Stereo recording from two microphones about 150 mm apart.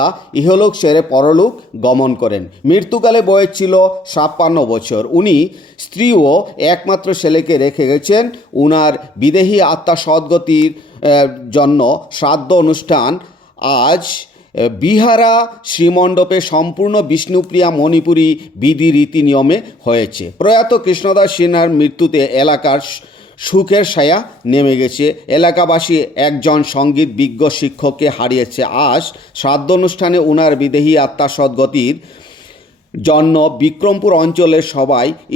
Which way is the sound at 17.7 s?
30° left (ahead or behind).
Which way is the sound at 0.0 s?
30° left (ahead or behind).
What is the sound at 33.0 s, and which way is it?
Speech, 30° left (ahead or behind).